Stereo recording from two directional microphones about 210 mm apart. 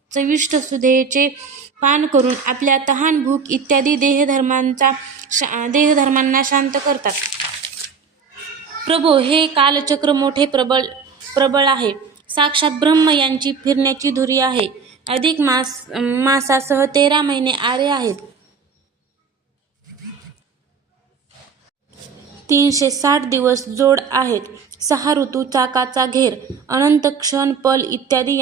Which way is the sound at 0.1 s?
35° right (ahead or behind).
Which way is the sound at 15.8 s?
5° right (ahead or behind).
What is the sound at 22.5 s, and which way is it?
A woman's voice, 15° right (ahead or behind).